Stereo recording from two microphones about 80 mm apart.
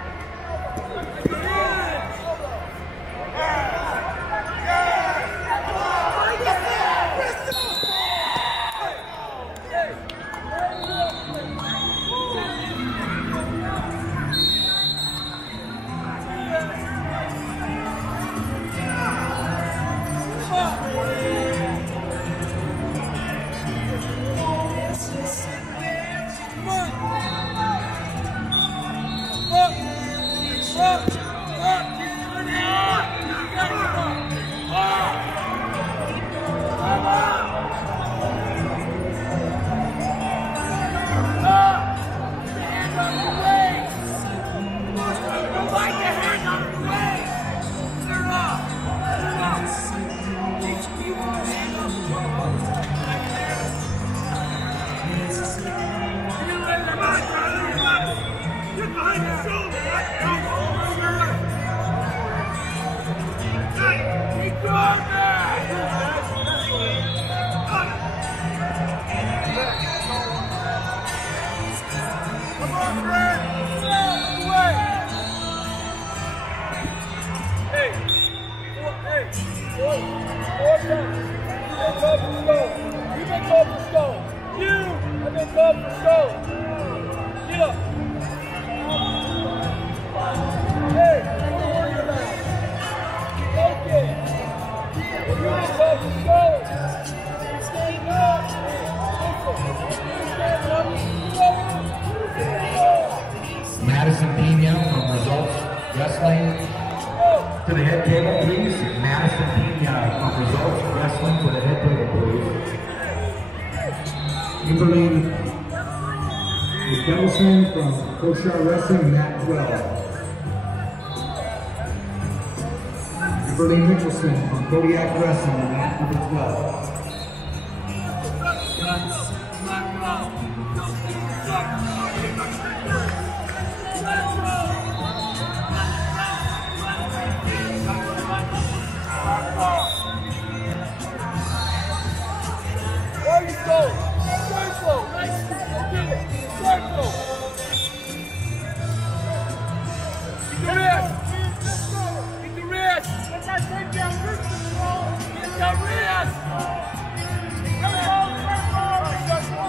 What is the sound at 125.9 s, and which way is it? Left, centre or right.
Speech, centre.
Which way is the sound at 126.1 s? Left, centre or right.
Centre.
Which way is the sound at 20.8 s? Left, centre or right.
Centre.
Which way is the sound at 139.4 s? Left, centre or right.
Centre.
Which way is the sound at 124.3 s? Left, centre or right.
Centre.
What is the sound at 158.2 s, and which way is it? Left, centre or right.
Music, centre.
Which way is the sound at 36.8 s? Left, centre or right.
Right.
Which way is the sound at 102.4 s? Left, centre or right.
Centre.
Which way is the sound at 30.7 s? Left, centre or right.
Centre.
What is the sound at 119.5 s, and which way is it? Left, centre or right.
A woman's voice, right.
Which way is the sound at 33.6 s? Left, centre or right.
Centre.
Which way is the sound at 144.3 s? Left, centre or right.
Centre.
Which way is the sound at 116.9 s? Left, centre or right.
Centre.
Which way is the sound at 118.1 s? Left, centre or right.
Right.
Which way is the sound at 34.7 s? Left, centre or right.
Centre.